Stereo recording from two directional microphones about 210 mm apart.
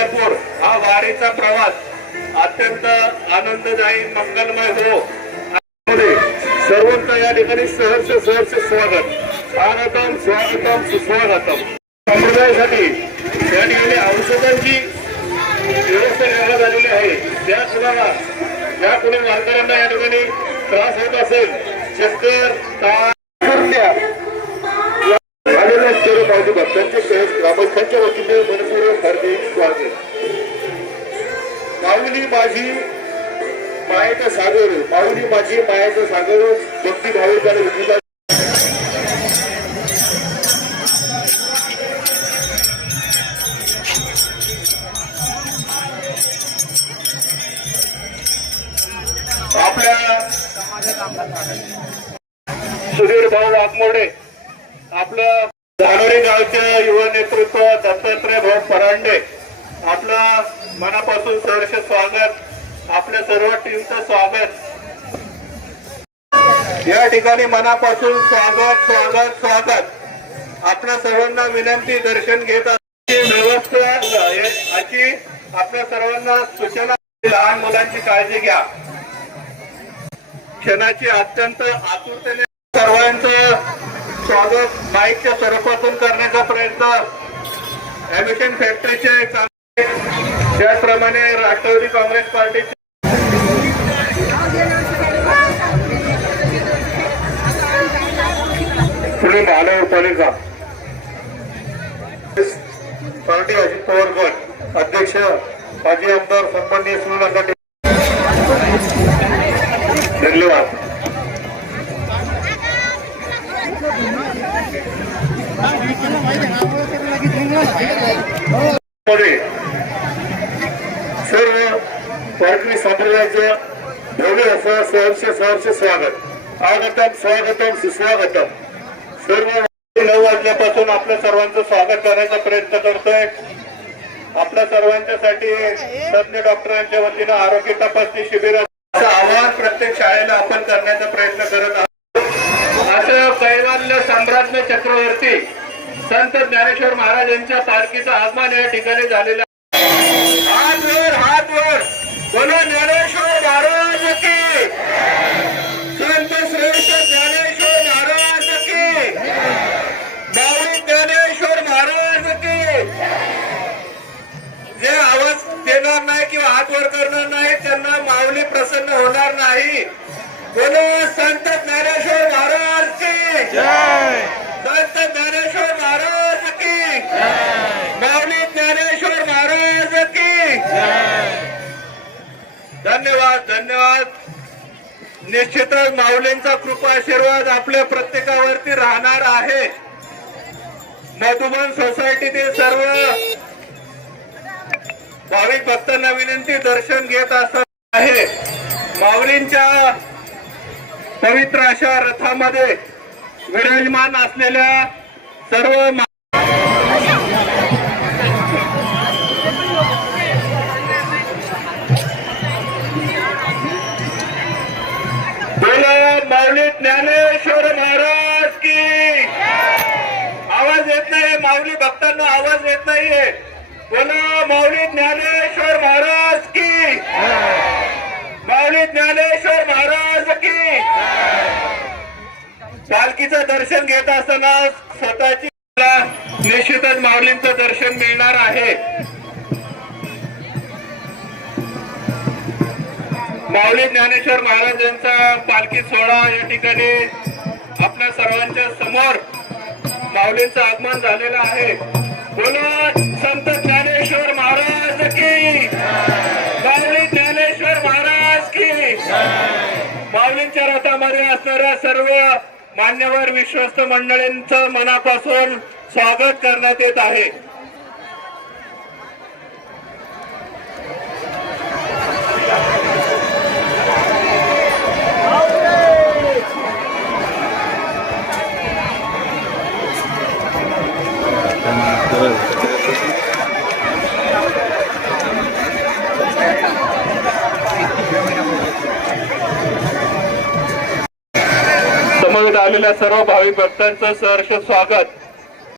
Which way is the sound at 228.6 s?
55° right (ahead or behind).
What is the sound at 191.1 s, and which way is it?
A man's voice, 60° right (ahead or behind).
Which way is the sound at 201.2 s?
50° right (ahead or behind).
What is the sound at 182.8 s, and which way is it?
A man's voice, 60° right (ahead or behind).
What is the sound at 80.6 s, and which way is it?
Speech, 60° right (ahead or behind).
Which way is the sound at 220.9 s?
55° right (ahead or behind).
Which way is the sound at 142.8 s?
55° right (ahead or behind).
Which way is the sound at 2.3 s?
55° right (ahead or behind).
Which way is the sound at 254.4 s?
50° right (ahead or behind).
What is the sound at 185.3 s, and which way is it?
A man's voice, 60° right (ahead or behind).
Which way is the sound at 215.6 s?
55° right (ahead or behind).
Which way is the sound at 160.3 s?
60° right (ahead or behind).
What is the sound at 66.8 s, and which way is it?
A man's voice, 60° right (ahead or behind).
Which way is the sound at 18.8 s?
60° right (ahead or behind).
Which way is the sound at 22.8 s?
55° right (ahead or behind).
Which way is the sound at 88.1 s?
60° right (ahead or behind).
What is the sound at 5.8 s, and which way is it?
Speech, 60° right (ahead or behind).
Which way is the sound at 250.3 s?
50° right (ahead or behind).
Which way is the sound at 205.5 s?
60° right (ahead or behind).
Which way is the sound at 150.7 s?
60° right (ahead or behind).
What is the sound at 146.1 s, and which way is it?
Speech, 55° right (ahead or behind).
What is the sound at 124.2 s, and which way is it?
A man's voice, 65° right (ahead or behind).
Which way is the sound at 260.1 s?
45° right (ahead or behind).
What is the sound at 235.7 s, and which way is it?
Sheep, 55° right (ahead or behind).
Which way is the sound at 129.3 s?
65° right (ahead or behind).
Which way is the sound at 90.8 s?
60° right (ahead or behind).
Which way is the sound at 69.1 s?
60° right (ahead or behind).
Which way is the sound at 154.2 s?
60° right (ahead or behind).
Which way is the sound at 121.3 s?
65° right (ahead or behind).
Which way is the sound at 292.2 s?
25° left (ahead or behind).